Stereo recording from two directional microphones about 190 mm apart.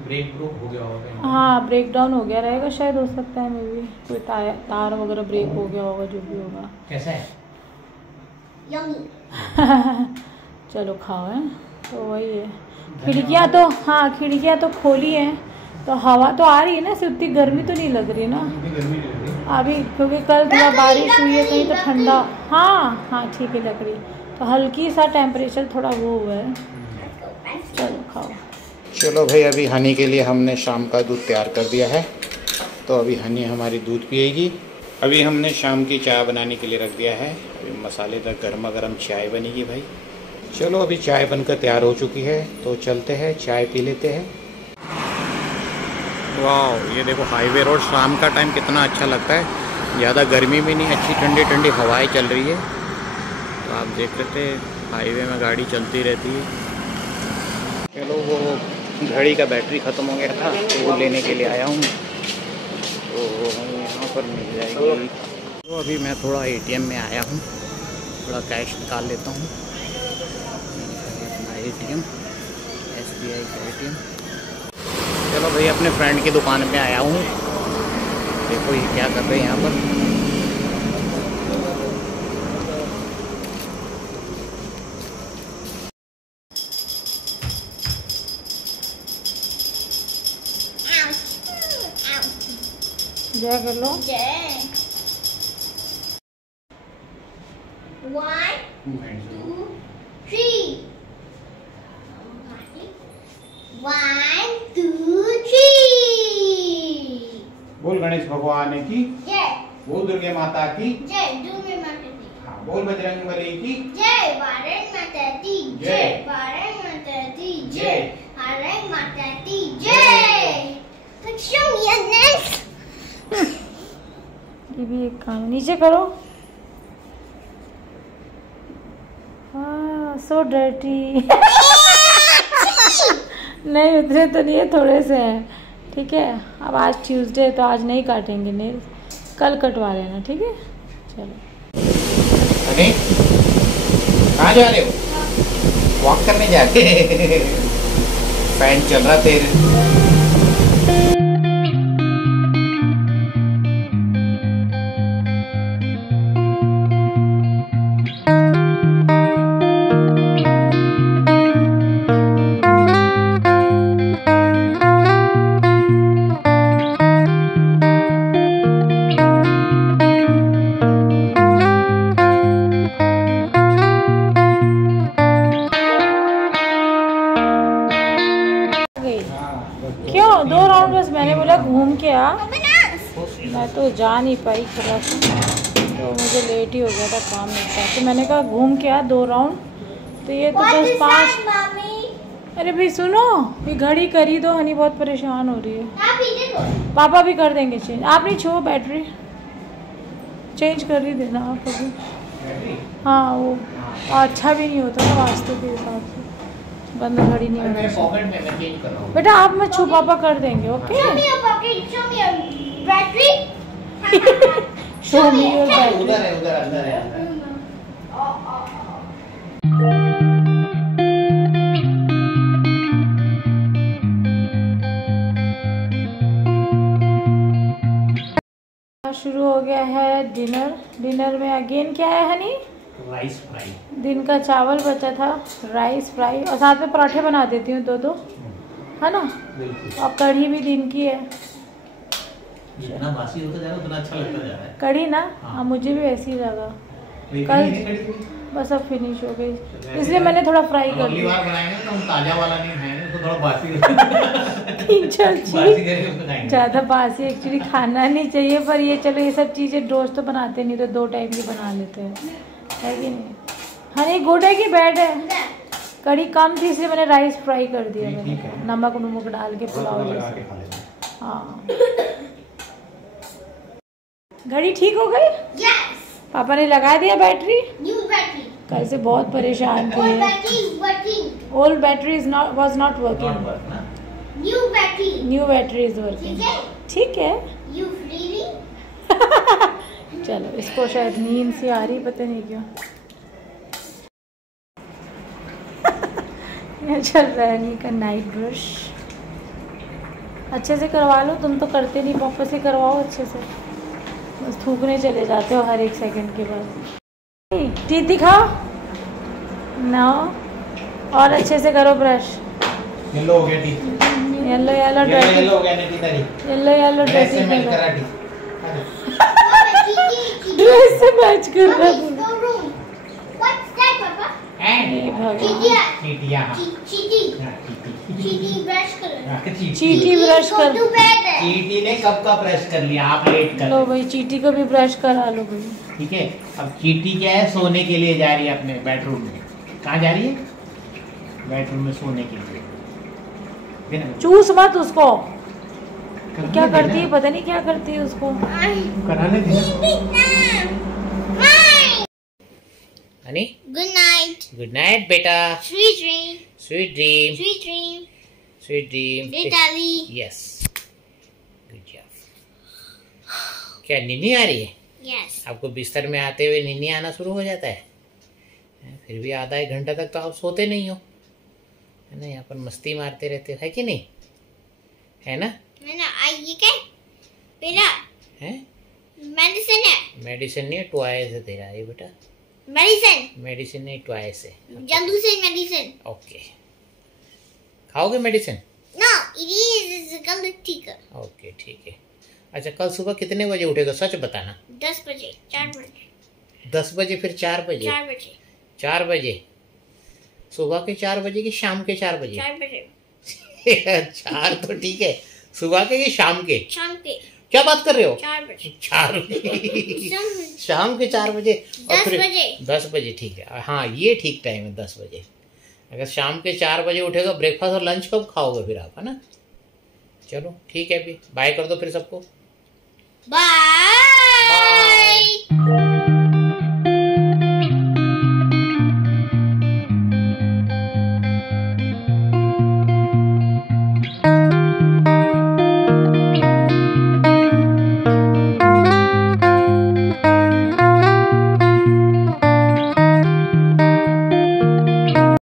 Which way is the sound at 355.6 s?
30° left (ahead or behind).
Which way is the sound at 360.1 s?
10° right (ahead or behind).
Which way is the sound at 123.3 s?
45° left (ahead or behind).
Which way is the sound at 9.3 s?
10° right (ahead or behind).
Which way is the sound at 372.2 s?
5° right (ahead or behind).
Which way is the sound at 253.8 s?
10° right (ahead or behind).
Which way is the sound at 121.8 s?
15° left (ahead or behind).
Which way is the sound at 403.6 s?
5° right (ahead or behind).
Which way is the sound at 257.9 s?
10° right (ahead or behind).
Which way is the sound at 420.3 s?
5° right (ahead or behind).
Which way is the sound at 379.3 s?
25° left (ahead or behind).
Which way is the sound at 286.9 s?
15° right (ahead or behind).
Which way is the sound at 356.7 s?
10° right (ahead or behind).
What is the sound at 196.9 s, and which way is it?
A woman's voice, 10° right (ahead or behind).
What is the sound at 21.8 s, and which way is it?
A woman's voice, 15° right (ahead or behind).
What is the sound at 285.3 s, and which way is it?
A woman's voice, 15° right (ahead or behind).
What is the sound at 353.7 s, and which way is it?
A child's voice, 20° left (ahead or behind).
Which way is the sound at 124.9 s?
10° right (ahead or behind).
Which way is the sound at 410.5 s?
Centre (ahead or behind).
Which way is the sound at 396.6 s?
5° right (ahead or behind).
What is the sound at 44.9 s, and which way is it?
Vehicle, 5° right (ahead or behind).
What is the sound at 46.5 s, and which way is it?
Speech, 15° left (ahead or behind).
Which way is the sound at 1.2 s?
10° right (ahead or behind).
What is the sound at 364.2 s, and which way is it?
Speech, 10° right (ahead or behind).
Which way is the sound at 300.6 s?
15° right (ahead or behind).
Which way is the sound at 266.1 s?
10° right (ahead or behind).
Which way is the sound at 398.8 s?
5° right (ahead or behind).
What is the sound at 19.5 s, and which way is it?
A woman's voice, 15° right (ahead or behind).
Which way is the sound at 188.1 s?
10° right (ahead or behind).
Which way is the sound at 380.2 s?
5° right (ahead or behind).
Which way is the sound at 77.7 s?
10° left (ahead or behind).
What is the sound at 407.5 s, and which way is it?
Speech, centre (ahead or behind).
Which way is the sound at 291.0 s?
15° right (ahead or behind).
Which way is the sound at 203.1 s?
10° right (ahead or behind).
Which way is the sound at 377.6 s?
25° left (ahead or behind).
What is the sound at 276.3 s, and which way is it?
A woman's voice, 10° right (ahead or behind).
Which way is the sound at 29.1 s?
Centre (ahead or behind).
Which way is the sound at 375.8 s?
25° left (ahead or behind).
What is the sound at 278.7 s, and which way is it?
A woman's voice, 15° right (ahead or behind).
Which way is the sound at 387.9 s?
5° right (ahead or behind).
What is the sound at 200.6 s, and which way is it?
A woman's voice, 5° right (ahead or behind).